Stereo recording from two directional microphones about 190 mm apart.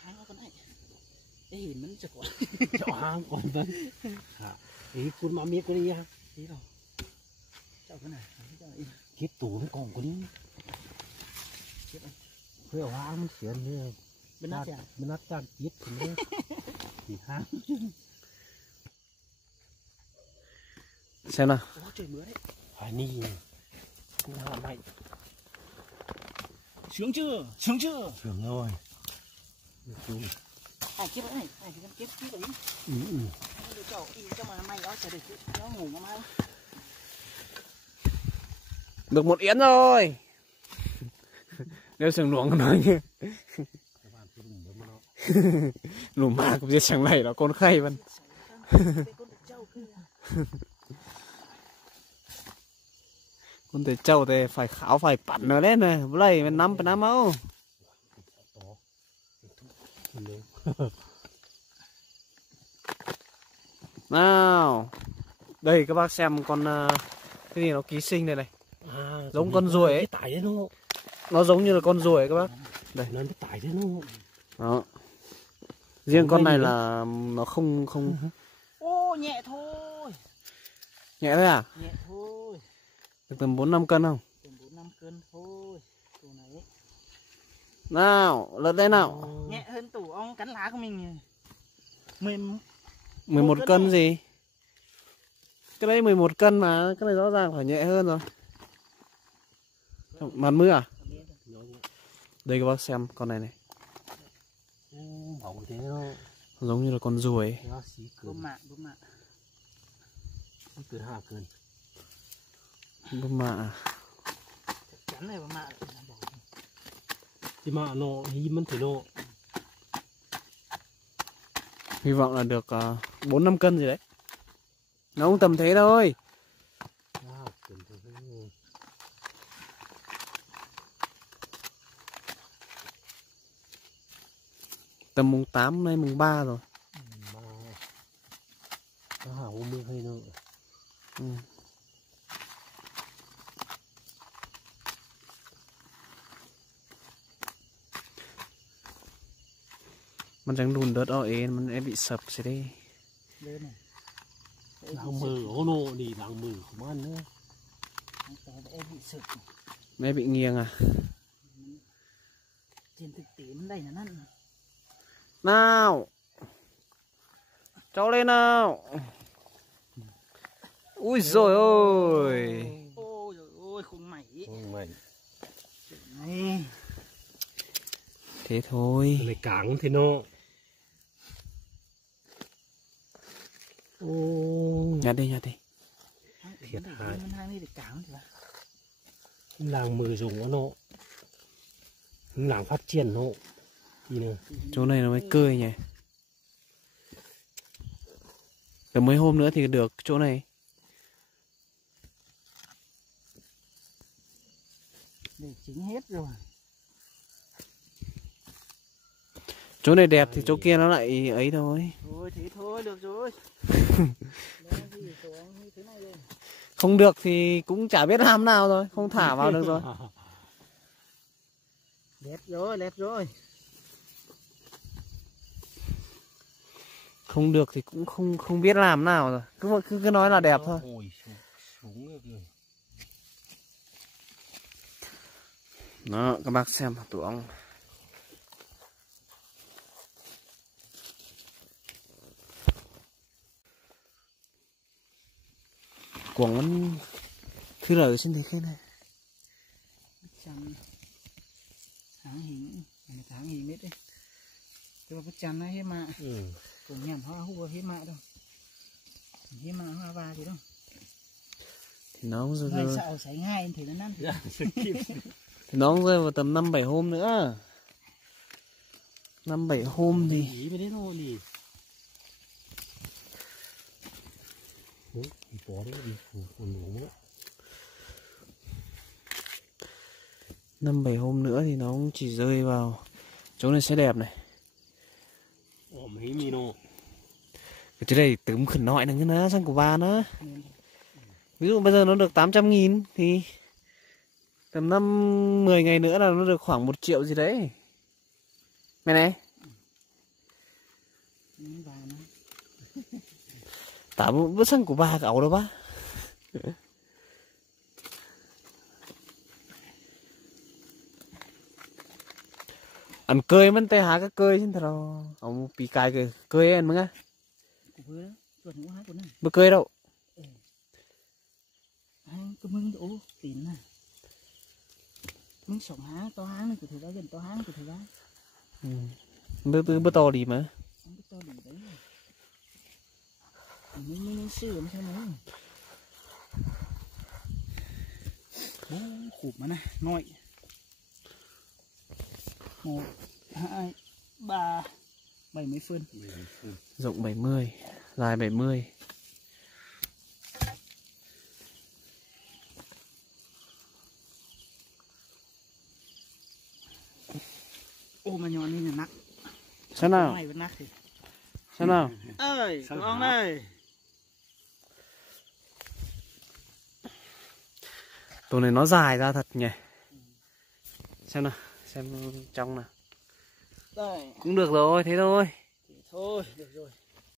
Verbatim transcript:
หางก็ได้ได้เห็นมันจะก่อนจะหางก่อนบ้างครับอีคุณมาเมียกันดีครับนี่เราเจ้ากันไหนเก็บตูนกล่องคนนี้เพื่อว่ามันเสียเนี่ยเป็นนัดเป็นนัดการเก็บคนนี้สี่ห้าxem nào phải ni cũng là mạnh sướng chưa sướng chưa sướng rồi ai kiếp đấy ai kiếp kiếp kiếp đấy ừ ừ được cậu in cho mà may đó sẽ được nó ngủ ngon mai được một yến rồi nếu sừng luồng nói như lùm mà cũng biết chẳng này là con khay vẫn con thể trâu thì phải khảo phảiปั่นrồi đấy này lấy mình nắm phải nắm máu nào đây các bác xem con cái gì nó ký sinh này này à, giống con ruồi ấy tải đấy nó nó giống như là con ruồi ấy các bác đây nó tải đấy nó đó riêng con này là nó không không ô nhẹ thôi nhẹ thôi à nhẹ thôi được tầm bốn năm cân không tầm bốn năm cân thôi tủ này nào lật đây nào nhẹ hơn tủ ong cắn lá của mình mười mười một cân gì cái đấy mười một cân mà cái này rõ ràng phải nhẹ hơn rồi màn mưa à đây các bác xem con này này giống như là con ruồi bơm mạ bơm mạ bơm mạ chắc chắn này bơm mạ thì mạ nó hi mình phải nó hy vọng là được bốn năm cân gì đấy nó không tầm thế thôi tầm mùng tám nay mùng ba rồi nó hảo mưa hay nữa ừ.มันchẳng đùn đớt ở ấyมันem bị sập sẽ đi đang mờ ô nô đi đang mờ không ăn nữa em bị sập em bị nghiêng à trên thực tế đây là năn nào cháu lên nào ui rồi ôi ôi ôi khung mày khung mày này thế thôi này cảng thì nó ô nhặt đi nhặt đi thiệt hại làng mười dùng nó làng phát triển nó chỗ này nó mới cơi nhỉ được mấy hôm nữa thì được chỗ này Để chín hết rồi. Chỗ này đẹp thì chỗ kia nó lại ấy thôi. Thôi thế thôi được rồi. Không được thì cũng chả biết làm nào rồi, không thả vào được rồi. Đẹp rồi, đẹp rồi. Không được thì cũng không không biết làm nào rồi, cứ cứ, cứ nói là đẹp thôi. Đó, các bác xem tổ ong. Quảng vẫn thứ lời trên thế kia này. Chăn tháng hình, này tháng hình biết đấy. Cái cái chăn nó hết mạ. Ừ. Cùng nhầm hoa hua hết mạ đâu. Hết mạ hoa ba gì đâu. Thì nó cũng rơi rồi. Sợ sấy ngay thì nó năn. Thì nó cũng rơi vào tầm năm bảy hôm nữa. năm bảy hôm thì ý với đến thôi gì. Năm bảy hôm nữa thì nó cũng chỉ rơi vào chỗ này sẽ đẹp này. Cái chỗ này tấm khẩn nội này nữa sang của bà nữa. Ví dụ bây giờ nó được tám trăm nghìn thì tầm năm mười ngày nữa là nó được khoảng một triệu gì đấy. Mày này tám bữa sang của bà cậu đâu bác. Ăn cơi mình tay há cái cơi chứ thôi. Ông bị cài cái cơi ănมั้งá. Bữa cơi đâu. Anh cứ mưng đủ tiền nè. Mưng sòng há to há này của thầy đó gần to há của thầy đó. Ừ. Bữa bữa bữa to đi mà. Bữa to đi đấy. Mình mình sư nó sao nữa. Bố khụp mà nè, nội. Một, hai, ba, bảy mươi phân. Rộng bảy mươi, dài bảy mươi. Ô mà nhọn lên là nặng. Sao nào? Sao nào? Ơi, con đây. Tổ này nó dài ra thật nhỉ. Xem nào, xem trong nào. Đây. Cũng được rồi, thế thôi. Thế thôi, được rồi.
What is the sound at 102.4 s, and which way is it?
Speech, 30° left (ahead or behind).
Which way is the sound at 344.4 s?
25° left (ahead or behind).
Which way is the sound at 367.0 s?
Centre (ahead or behind).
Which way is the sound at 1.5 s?
30° right (ahead or behind).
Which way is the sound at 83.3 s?
25° left (ahead or behind).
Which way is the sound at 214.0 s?
40° left (ahead or behind).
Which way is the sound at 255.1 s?
55° left (ahead or behind).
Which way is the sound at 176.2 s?
10° right (ahead or behind).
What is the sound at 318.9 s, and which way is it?
Speech, 25° left (ahead or behind).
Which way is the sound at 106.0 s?
20° left (ahead or behind).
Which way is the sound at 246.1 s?
5° right (ahead or behind).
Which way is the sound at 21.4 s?
20° left (ahead or behind).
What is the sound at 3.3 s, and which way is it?
Speech, 45° right (ahead or behind).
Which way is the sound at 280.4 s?
25° left (ahead or behind).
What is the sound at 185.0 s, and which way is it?
Speech, 25° left (ahead or behind).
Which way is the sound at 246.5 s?
5° right (ahead or behind).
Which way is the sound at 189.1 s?
20° right (ahead or behind).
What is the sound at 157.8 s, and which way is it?
Wild animals, 10° left (ahead or behind).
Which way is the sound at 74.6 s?
20° left (ahead or behind).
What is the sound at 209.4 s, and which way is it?
Speech, 35° left (ahead or behind).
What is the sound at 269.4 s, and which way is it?
Speech, 25° left (ahead or behind).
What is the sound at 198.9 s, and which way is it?
Speech, 35° left (ahead or behind).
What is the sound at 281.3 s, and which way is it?
Speech, 20° left (ahead or behind).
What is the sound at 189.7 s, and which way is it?
Speech, 45° right (ahead or behind).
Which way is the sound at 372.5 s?
5° right (ahead or behind).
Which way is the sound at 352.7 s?
25° left (ahead or behind).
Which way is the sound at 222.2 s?
20° left (ahead or behind).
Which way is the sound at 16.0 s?
25° right (ahead or behind).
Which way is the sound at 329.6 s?
30° left (ahead or behind).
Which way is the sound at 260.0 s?
50° left (ahead or behind).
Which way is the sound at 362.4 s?
20° left (ahead or behind).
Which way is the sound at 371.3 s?
10° right (ahead or behind).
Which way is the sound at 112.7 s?
Centre (ahead or behind).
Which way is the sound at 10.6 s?
40° right (ahead or behind).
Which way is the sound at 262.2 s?
20° left (ahead or behind).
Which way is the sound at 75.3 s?
5° left (ahead or behind).